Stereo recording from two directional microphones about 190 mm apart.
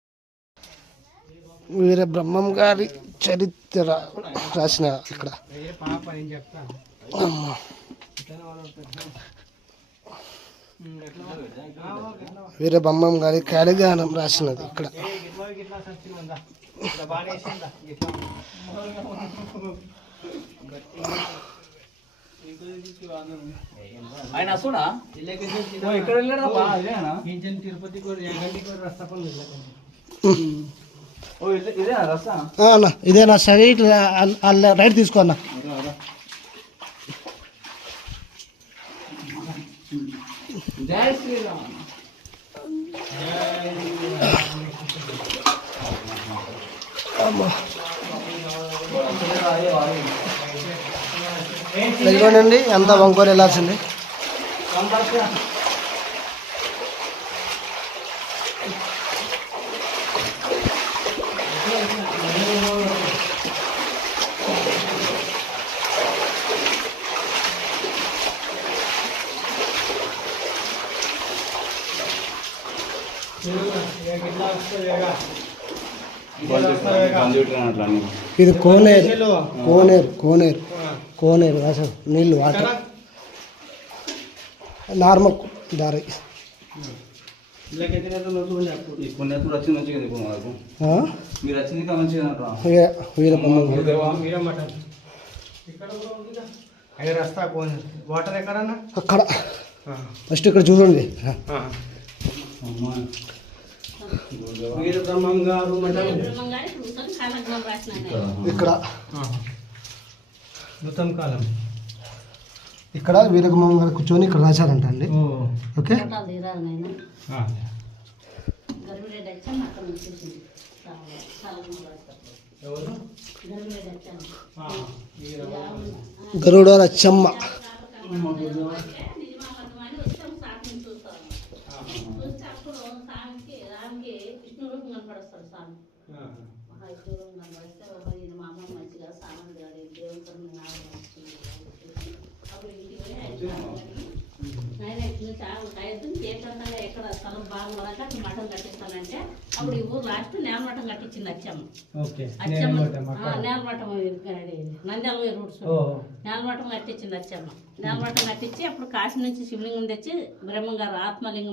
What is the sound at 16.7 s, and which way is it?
A man's voice, 10° left (ahead or behind).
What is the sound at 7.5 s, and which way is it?
A man's voice, 15° left (ahead or behind).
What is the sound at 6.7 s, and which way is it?
Speech, 30° left (ahead or behind).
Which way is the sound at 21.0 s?
15° left (ahead or behind).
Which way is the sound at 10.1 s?
10° left (ahead or behind).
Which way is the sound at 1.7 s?
5° left (ahead or behind).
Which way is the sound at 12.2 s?
5° left (ahead or behind).